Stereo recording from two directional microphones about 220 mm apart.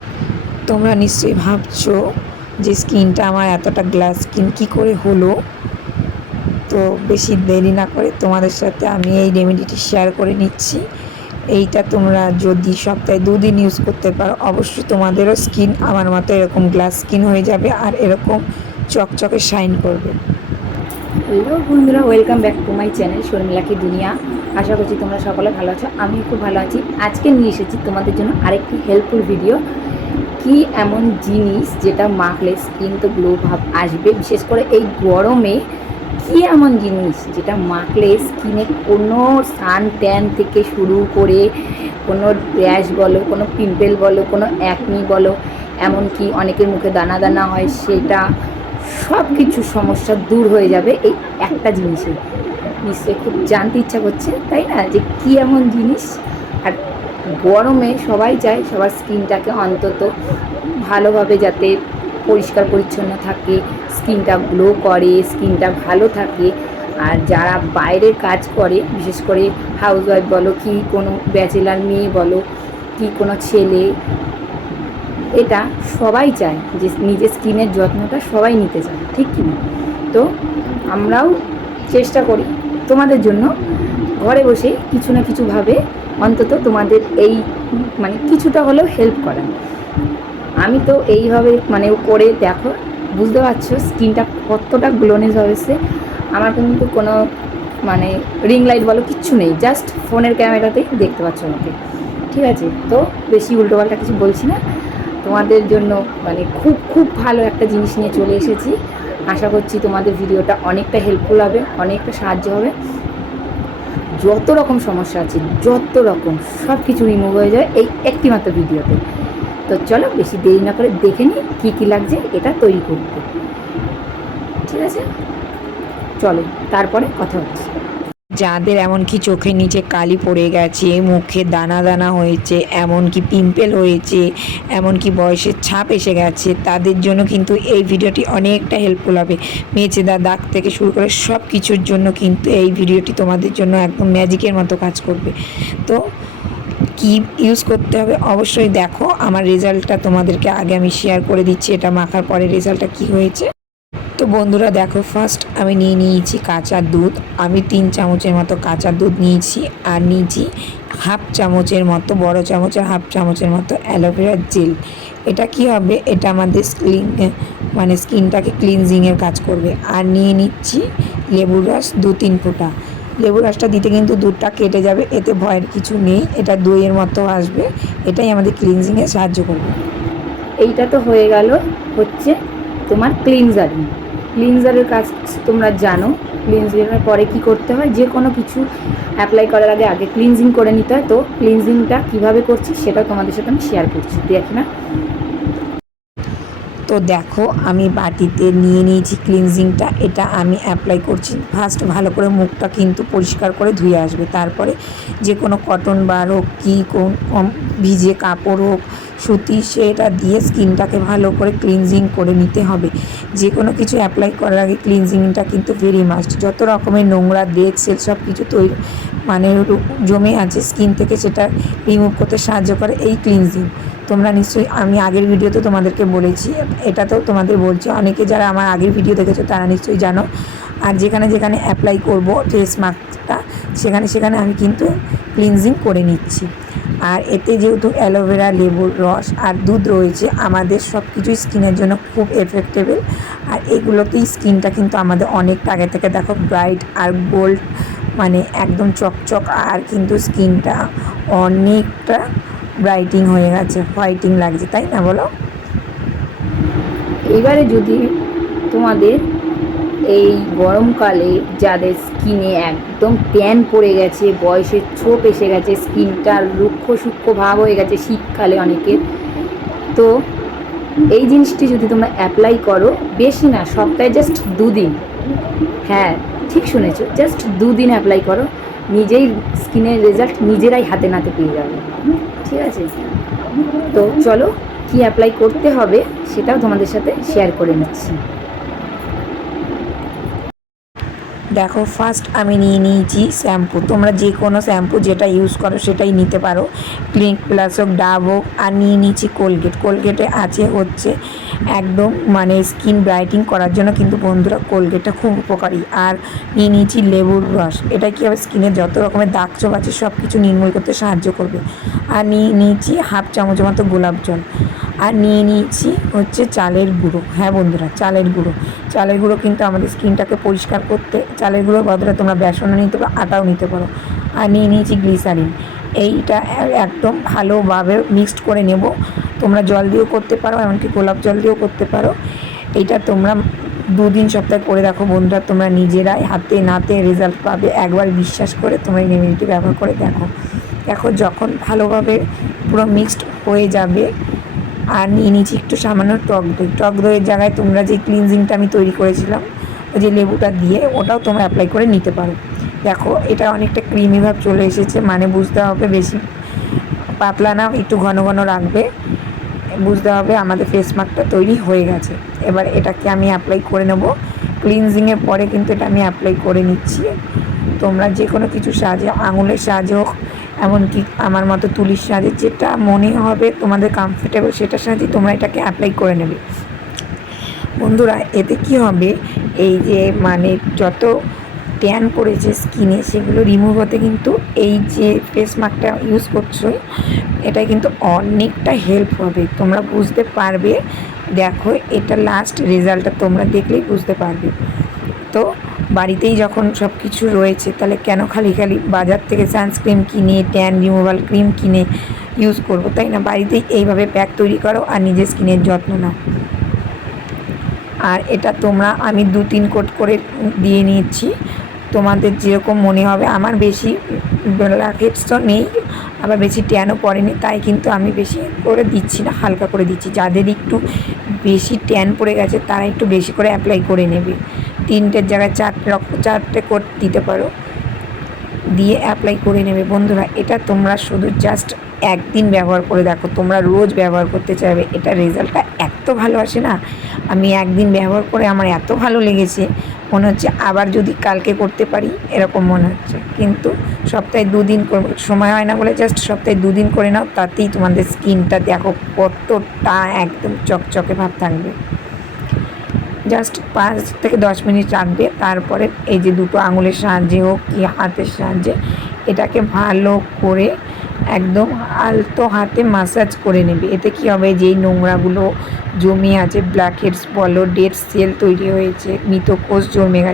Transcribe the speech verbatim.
তোমরা নিশ্চয়ই ভাবছো যে স্কিনটা আমার এতটা গ্লাস স্কিন কী করে হলো। তো বেশি দেরি না করে তোমাদের সাথে আমি এই রেমেডিটি শেয়ার করে নিচ্ছি। এইটা তোমরা যদি সপ্তাহে দুদিন ইউজ করতে পারো, অবশ্যই তোমাদেরও স্কিন আমার মতো এরকম গ্লাস স্কিন হয়ে যাবে আর এরকম চকচকে শাইন করবে। হ্যালো বন্ধুরা, welcome back to my channel Sharmila কি দুনিয়া। আশা করছি তোমরা সকলে ভালো আছো, আমিও খুব ভালো আছি। আজকে নিয়ে এসেছি তোমাদের জন্য আরেকটি হেল্পফুল ভিডিও। কি এমন জিনিস যেটা মাখলে স্কিন তো গ্লো ভাব আসবে, বিশেষ করে এই গরমে কি এমন জিনিস যেটা মাখলে স্কিনে কোনো সান ট্যান থেকে শুরু করে কোনো র্যাশ বলো, কোনো পিম্পল বলো, কোনো অ্যাকনি বলো, এমনকি অনেকের মুখে দানা দানা হয়, সেটা সব কিছু সমস্যা দূর হয়ে যাবে এই একটা জিনিসে। নিশ্চয়ই খুব জানতে ইচ্ছা করছে, তাই না, যে কী এমন জিনিস। আর গরমে সবাই চায় সবার স্কিনটাকে অন্তত ভালোভাবে যাতে পরিষ্কার পরিচ্ছন্ন থাকে, স্কিনটা গ্লো করে, স্কিনটা ভালো থাকে। আর যারা বাইরের কাজ করে, বিশেষ করে হাউসওয়াইফ বলো কি কোনো ব্যাচেলার মেয়ে বলো কি কোনো ছেলে, এটা সবাই চায় যে নিজের স্কিনের যত্নটা সবাই নিতে চায়, ঠিক কি না? তো আমরাও চেষ্টা করি তোমাদের জন্য ঘরে বসে কিছু না কিছুভাবে অন্তত তোমাদের এই মানে কিছুটা হলেও হেল্প করা। আমি তো এইভাবে মানে করে দেখো, বুঝতে পারছো স্কিনটা কতটা গ্লোনেস হয়েছে। আমার কিন্তু কোনো মানে রিং লাইট বলো কিচ্ছু নেই, জাস্ট ফোনের ক্যামেরাতেই দেখতে পাচ্ছ আমাকে, ঠিক আছে? তো বেশি উল্টোপাল্টা কিছু বলছি না, তোমাদের জন্য মানে খুব খুব ভালো একটা জিনিস নিয়ে চলে এসেছি। আশা করছি তোমাদের ভিডিওটা অনেকটা হেল্পফুল হবে, অনেকটা সাহায্য হবে। যত রকম সমস্যা আছে, যত রকম সব কিছু রিমুভ হয়ে যায় এই একটি মাত্র ভিডিওতে। তো চলো বেশি দেরি না করে দেখে নিই কী কী লাগছে এটা তৈরি করতে, ঠিক আছে? চলো তারপরে কথা হচ্ছে। যাদের এমনকি চোখের নিচে কালি পড়ে গেছে, মুখে দানা দানা হয়েছে, এমনকি পিম্পল হয়েছে, এমনকি বয়সের ছাপ এসে গেছে, তাদের জন্য কিন্তু এই ভিডিওটি অনেকটা হেল্পফুল হবে। মেচেদা দাগ থেকে শুরু করে সব কিছুর জন্য কিন্তু এই ভিডিওটি তোমাদের জন্য একদম ম্যাজিকের মতো কাজ করবে। তো কি ইউজ করতে হবে অবশ্যই দেখো, আমার রেজাল্টটা তোমাদেরকে আগে আমি শেয়ার করে দিচ্ছি, এটা মাখার পরে রেজাল্টটা কি হয়েছে। তো বন্ধুরা দেখো, ফার্স্ট আমি নিয়ে নিয়েছি কাঁচা দুধ। আমি তিন চামচের মতো কাঁচা দুধ নিয়েছি, আর নিয়েছি হাফ চামচের মতো, বড় চামচের হাফ চামচের মতো অ্যালোভেরা জেল। এটা কি হবে, এটা আমাদের স্কিন মানে স্কিনটাকে ক্লিনজিংয়ের কাজ করবে। আর নিয়ে নিচ্ছি লেবুর রস দু তিন ফোঁটা। লেবুর রসটা দিতে কিন্তু দুধটা কেটে যাবে, এতে ভয়ের কিছু নেই, এটা দইয়ের মতো আসবে, এটাই আমাদের ক্লিনজিংয়ে সাহায্য করবে। এইটা তো হয়ে গেল হচ্ছে তোমার ক্লিনজারিং। ক্লিনজারের কাজ তোমরা জানো, ক্লিনজিংয়ের পরে কি করতে হয়, যে কোনো কিছু অ্যাপ্লাই করার আগে আগে ক্লিনজিং করে নিতে হয়। তো ক্লিনজিংটা কিভাবে করছি সেটা তোমাদের সাথে আমি শেয়ার করছি, দেখি না? তো দেখো আমি বাটিতে নিয়ে নিয়েছি ক্লিনজিংটা, এটা আমি অ্যাপ্লাই করছি। ফার্স্ট ভালো করে মুখটা কিন্তু পরিষ্কার করে ধুয়ে আসবে, তারপরে যে কোনো কটন বার হোক কি কোন ভিজে কাপড় হোক, সুতি, সেটা দিয়ে স্কিনটাকে ভালো করে ক্লিনজিং করে নিতে হবে। যে কোনো কিছু অ্যাপ্লাই করার আগে ক্লিনজিংটা কিন্তু ভেরি মাস্ট। যত রকমের নোংরা ডেড সেল সব কিছু তৈরি মানে জমে আছে স্কিন থেকে, সেটা রিমুভ করতে সাহায্য করে এই ক্লিনজিং। তোমরা নিশ্চয়ই, আমি আগের ভিডিওতে তোমাদেরকে বলেছি, এটাতেও তোমাদের বলছি, অনেকে যারা আমার আগের ভিডিও দেখেছো তারা নিশ্চয়ই জানো। আর যেখানে যেখানে অ্যাপ্লাই করব ফেস মাস্কটা, সেখানে সেখানে আমি কিন্তু ক্লিনজিং করে নিচ্ছি। আর এতে যেহেতু অ্যালোভেরা, লেবুর রস আর দুধ রয়েছে, আমাদের সব কিছুই স্কিনের জন্য খুব এফেক্টেবল। আর এগুলোতে স্কিনটা কিন্তু আমাদের অনেকটা আগে থেকে দেখো ব্রাইট আর গোল্ড, মানে একদম চকচক, আর কিন্তু স্কিনটা অনেকটা ব্রাইটিং হয়ে গেছে, হোয়াইটিং লাগছে, তাই না বলো? এবারে যদি তোমাদের এই গরমকালে যাদের স্কিনে একদম ট্যান পড়ে গেছে, বয়সের ছোপ এসে গেছে, স্কিনটা রুক্ষ সূক্ষ্ম ভাব হয়ে গেছে শীতকালে অনেকের, তো এই জিনিসটি যদি তোমরা অ্যাপ্লাই করো, বেশি না, সপ্তাহে জাস্ট দুদিন, হ্যাঁ ঠিক শুনেছো, জাস্ট দুদিন অ্যাপ্লাই করো, নিজেই স্কিনের রেজাল্ট নিজেরাই হাতে নাতে পেয়ে যাবে, ঠিক আছে? তো চলো কি অ্যাপ্লাই করতে হবে সেটাও তোমাদের সাথে শেয়ার করে নিচ্ছি। দেখো ফার্স্ট আমি নিয়ে নিয়েছি শ্যাম্পু। তোমরা যে কোনো শ্যাম্পু যেটা ইউজ করো সেটাই নিতে পারো, ক্লিনিক প্লাস হোক, ডাব হোক। আর নিয়ে নিয়েছি কোলগেট। কোলগেটে আছে হচ্ছে একদম মানে স্কিন ব্রাইটিং করার জন্য কিন্তু বন্ধুরা কোলগেটটা খুব উপকারী। আর নিয়ে নিয়েছি লেবুর রস, এটা কি হবে স্কিনে যত রকমের দাগ ছোপ আছে সব কিছু নির্মূল করতে সাহায্য করবে। আর নিয়ে নিয়েছি হাফ চামচের মতো গোলাপ জল। আর নিয়ে নিয়েছি হচ্ছে চালের গুঁড়ো। হ্যাঁ বন্ধুরা, চালের গুঁড়ো চালের গুঁড়ো কিন্তু আমাদের স্কিনটাকে পরিষ্কার করতে, চালের গুঁড়োর বদলে তোমরা বেসনও নিতে পারো, আটাও নিতে পারো। আর নিয়ে নিয়েছি গ্লিসারিন। এইটা একদম ভালোভাবে মিক্সড করে নেব। তোমরা জল দিয়েও করতে পারো, এমনকি গোলাপ জল দিয়েও করতে পারো। এইটা তোমরা দুদিন সপ্তাহে করে রাখো বন্ধুরা, তোমরা নিজেরাই হাতে নাতে রেজাল্ট পাবে। একবার বিশ্বাস করে তোমরা এই রেমেডিটি ব্যবহার করে দেখো। দেখো যখন ভালোভাবে পুরো মিক্সড হয়ে যাবে। আর নিয়ে নিয়েছি একটু সামান্য টক দই। টক দইয়ের জায়গায় তোমরা যে ক্লিনজিংটা আমি তৈরি করেছিলাম ওই যে লেবুটা দিয়ে, ওটাও তোমরা অ্যাপ্লাই করে নিতে পারো। দেখো এটা অনেকটা ক্রিমি ভাব চলে এসেছে, মানে বুঝতে হবে বেশি পাতলা না, একটু ঘন ঘন রাখবে, বুঝতে হবে আমাদের ফেস মাস্কটা তৈরি হয়ে গেছে। এবার এটাকে আমি অ্যাপ্লাই করে নেব। ক্লিনজিংয়ের পরে কিন্তু এটা আমি অ্যাপ্লাই করে নিচ্ছি। তোমরা যে কোনো কিছুর সাহায্যে, আঙুলের সাহায্যে হোক, এমনকি আমার মতো তুলির সাহায্যে, যেটা মনে হবে তোমাদের কমফোর্টেবল সেটার সাহায্যে তোমরা এটাকে অ্যাপ্লাই করে নেবে বন্ধুরা। এতে কি হবে, এই যে মানে যত ট্যান পড়েছে স্কিনে সেগুলো রিমুভ হতে কিন্তু এই যে ফেস মাস্কটা ইউজ করছো এটা কিন্তু অনেকটা হেল্প হবে, তোমরা বুঝতে পারবে। দেখো এটা লাস্ট রেজাল্টটা তোমরা দেখলেই বুঝতে পারবে। তো বাড়িতেই যখন সব কিছু রয়েছে তাহলে কেন খালি খালি বাজার থেকে সানস্ক্রিন কিনে, ট্যান রিমুভাল ক্রিম কিনে ইউজ করবো, তাই না? বাড়িতেই এইভাবে প্যাক তৈরি করো আর নিজের স্কিনের যত্ন নাও। আর এটা তোমরা আমি দু তিন কোট করে দিয়ে নিয়েছি, তোমাদের যেরকম মনে হবে। আমার বেশি ব্ল্যাক হেডস তো নেই, আবার বেশি ট্যানও পড়েনি, তাই কিন্তু আমি বেশি করে দিচ্ছি না, হালকা করে দিচ্ছি। যাদের একটু বেশি ট্যান পড়ে গেছে তারা একটু বেশি করে অ্যাপ্লাই করে নেবে। তিনটের জায়গায় চারটে চারটে কোট দিতে পারো, দিয়ে অ্যাপ্লাই করে নেবে বন্ধুরা। এটা তোমরা শুধু জাস্ট একদিন ব্যবহার করে দেখো, তোমরা রোজ ব্যবহার করতে চাইবে। এটা রেজাল্টটা এত ভালো আসে না, আমি একদিন ব্যবহার করে আমার এত ভালো লেগেছে, মনে হচ্ছে আবার যদি কালকে করতে পারি এরকম মনে হচ্ছে। কিন্তু সপ্তাহে দুদিন সময় হয় না বলে জাস্ট সপ্তাহে দুদিন করে নাও, তাতেই তোমাদের স্কিনটা দেখো কতটা একদম চকচকে ভাব থাকবে। জাস্ট পাঁচ থেকে দশ মিনিট রাখবে, তারপরে এই যে দুটো আঙুলের সাহায্যে হোক কি হাতের সাহায্যে এটাকে ভালো করে একদম আলতো হাতে মাসাজ করে নেবে। এতে কী হবে, যেই নোংরাগুলো জমে আছে, ব্ল্যাক হেডস বলো, ডেড সেল তৈরি হয়েছে, মৃত কোষ জমে গেছে,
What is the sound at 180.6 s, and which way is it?
A woman's voice, 5° left (ahead or behind).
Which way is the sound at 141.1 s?
35° left (ahead or behind).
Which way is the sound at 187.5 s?
15° left (ahead or behind).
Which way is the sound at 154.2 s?
35° left (ahead or behind).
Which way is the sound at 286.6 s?
5° left (ahead or behind).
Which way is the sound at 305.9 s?
20° left (ahead or behind).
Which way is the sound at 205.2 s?
5° left (ahead or behind).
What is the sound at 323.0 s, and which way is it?
Speech, 15° left (ahead or behind).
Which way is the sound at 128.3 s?
40° left (ahead or behind).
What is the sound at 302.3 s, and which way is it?
A woman's voice, 20° left (ahead or behind).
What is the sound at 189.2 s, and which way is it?
Speech, 5° left (ahead or behind).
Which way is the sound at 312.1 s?
20° left (ahead or behind).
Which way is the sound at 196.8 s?
30° left (ahead or behind).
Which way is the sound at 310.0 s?
20° left (ahead or behind).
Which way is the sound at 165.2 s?
35° left (ahead or behind).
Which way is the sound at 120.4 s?
10° left (ahead or behind).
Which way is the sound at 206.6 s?
25° left (ahead or behind).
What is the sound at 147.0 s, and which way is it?
Speech, 35° left (ahead or behind).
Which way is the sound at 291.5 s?
25° left (ahead or behind).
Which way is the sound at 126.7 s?
5° left (ahead or behind).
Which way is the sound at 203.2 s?
25° left (ahead or behind).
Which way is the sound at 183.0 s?
5° left (ahead or behind).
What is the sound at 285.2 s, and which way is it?
Speech, 5° left (ahead or behind).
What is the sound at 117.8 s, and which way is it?
A woman's voice, 5° left (ahead or behind).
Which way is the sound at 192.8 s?
5° left (ahead or behind).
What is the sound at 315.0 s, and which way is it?
Speech, 20° left (ahead or behind).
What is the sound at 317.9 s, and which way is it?
Speech, 20° left (ahead or behind).